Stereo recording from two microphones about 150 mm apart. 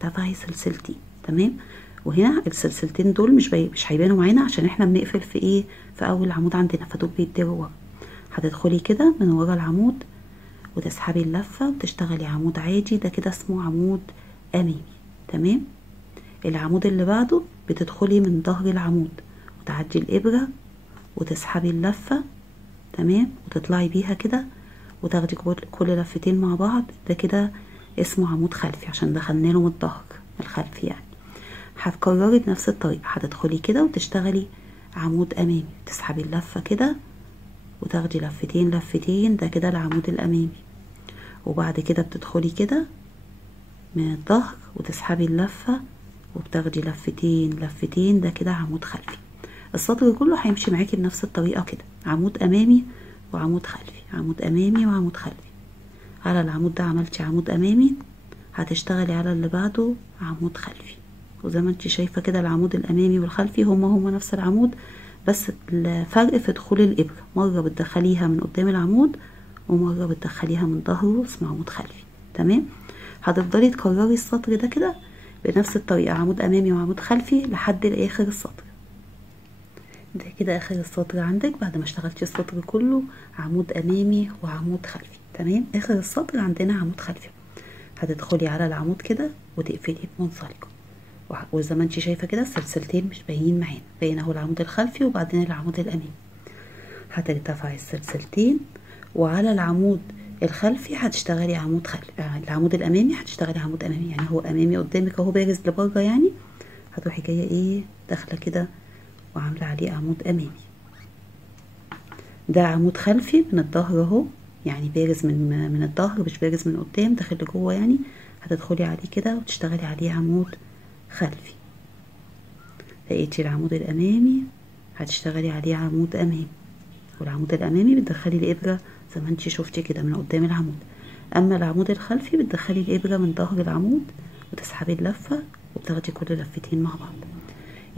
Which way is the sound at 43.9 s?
10° left (ahead or behind).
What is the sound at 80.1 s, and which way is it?
Speech, 10° left (ahead or behind).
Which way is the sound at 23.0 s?
15° left (ahead or behind).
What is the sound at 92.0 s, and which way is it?
Speech, 5° left (ahead or behind).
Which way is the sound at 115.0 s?
5° left (ahead or behind).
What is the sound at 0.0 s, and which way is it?
Speech, 15° left (ahead or behind).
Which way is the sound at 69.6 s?
5° left (ahead or behind).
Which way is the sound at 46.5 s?
15° left (ahead or behind).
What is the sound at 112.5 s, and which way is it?
Speech, 15° left (ahead or behind).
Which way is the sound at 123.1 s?
15° left (ahead or behind).